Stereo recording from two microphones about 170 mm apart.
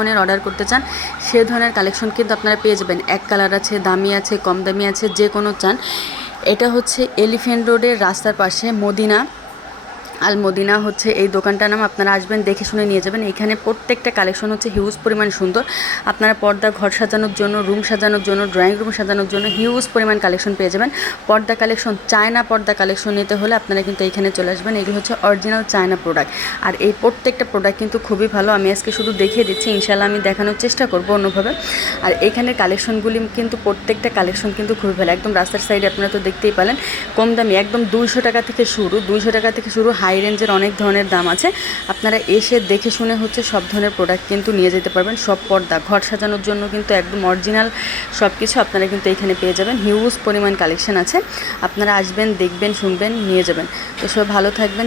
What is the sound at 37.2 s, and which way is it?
Speech, 10° left (ahead or behind).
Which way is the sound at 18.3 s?
10° left (ahead or behind).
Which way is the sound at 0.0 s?
20° left (ahead or behind).